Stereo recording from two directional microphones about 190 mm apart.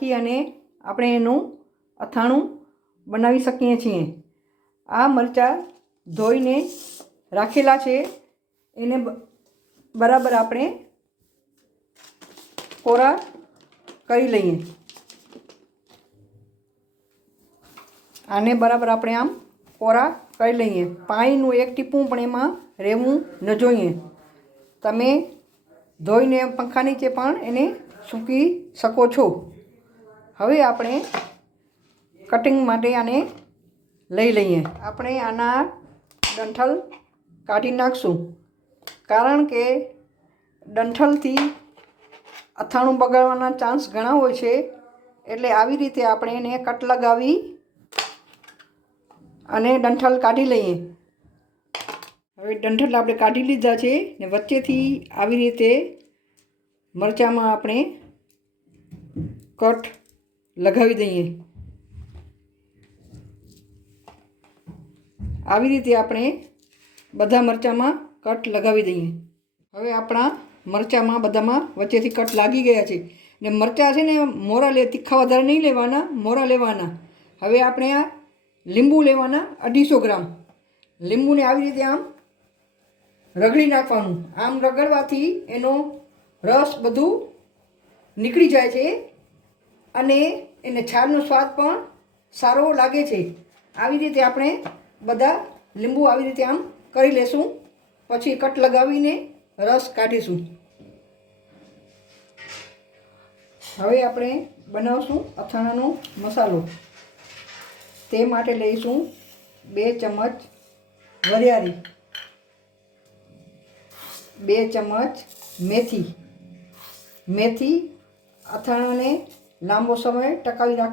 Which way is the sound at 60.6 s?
50° left (ahead or behind).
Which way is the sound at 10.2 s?
5° right (ahead or behind).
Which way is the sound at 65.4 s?
45° left (ahead or behind).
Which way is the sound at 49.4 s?
Centre (ahead or behind).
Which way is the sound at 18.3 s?
Centre (ahead or behind).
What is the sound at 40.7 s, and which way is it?
Speech, centre (ahead or behind).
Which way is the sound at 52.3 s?
40° left (ahead or behind).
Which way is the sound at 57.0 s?
45° left (ahead or behind).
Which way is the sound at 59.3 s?
45° left (ahead or behind).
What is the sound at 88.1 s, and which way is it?
A woman's voice, 55° left (ahead or behind).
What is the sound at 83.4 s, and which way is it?
A woman's voice, 55° left (ahead or behind).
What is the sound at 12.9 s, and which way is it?
Speech, 5° right (ahead or behind).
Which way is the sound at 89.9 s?
55° left (ahead or behind).